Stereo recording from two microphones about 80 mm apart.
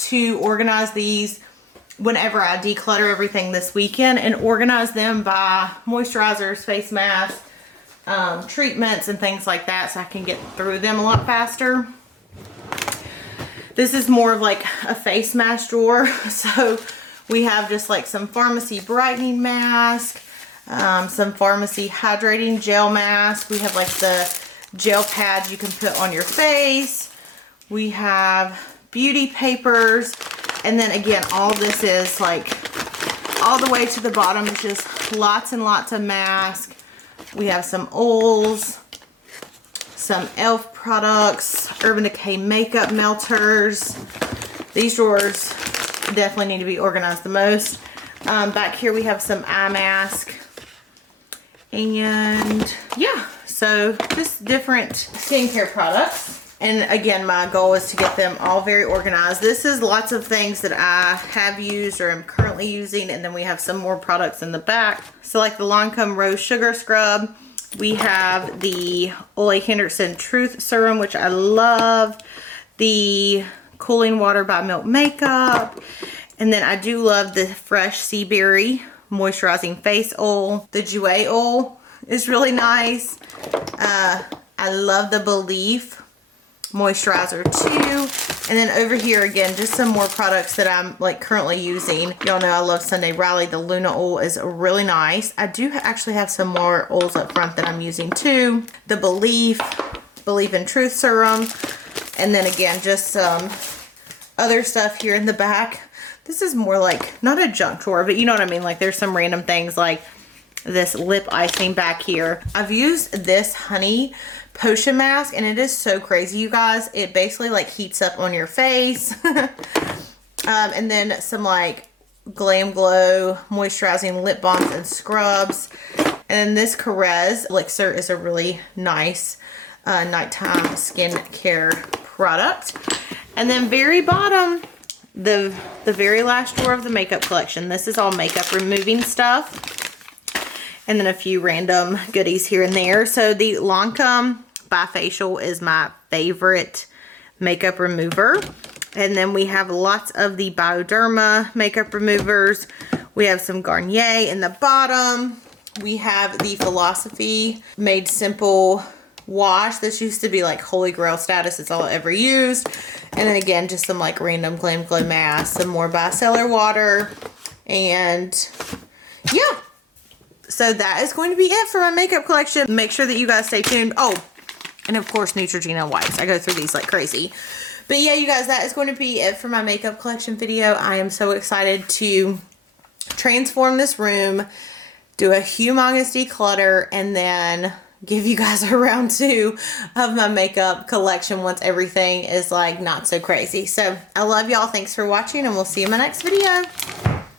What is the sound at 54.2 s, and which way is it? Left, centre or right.
Speech, left.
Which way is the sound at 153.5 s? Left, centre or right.
Left.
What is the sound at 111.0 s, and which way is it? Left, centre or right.
Speech, left.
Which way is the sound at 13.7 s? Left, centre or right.
Left.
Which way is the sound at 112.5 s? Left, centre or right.
Left.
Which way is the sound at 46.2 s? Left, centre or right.
Left.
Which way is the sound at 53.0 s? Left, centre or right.
Left.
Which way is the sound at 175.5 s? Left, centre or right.
Left.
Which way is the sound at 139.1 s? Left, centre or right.
Left.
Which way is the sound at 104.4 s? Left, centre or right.
Left.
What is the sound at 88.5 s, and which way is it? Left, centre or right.
Speech, left.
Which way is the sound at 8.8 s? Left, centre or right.
Left.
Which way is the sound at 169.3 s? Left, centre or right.
Left.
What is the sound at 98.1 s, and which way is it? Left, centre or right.
Speech, left.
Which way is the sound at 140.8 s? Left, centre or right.
Left.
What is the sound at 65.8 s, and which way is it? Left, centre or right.
Speech, left.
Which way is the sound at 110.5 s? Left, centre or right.
Left.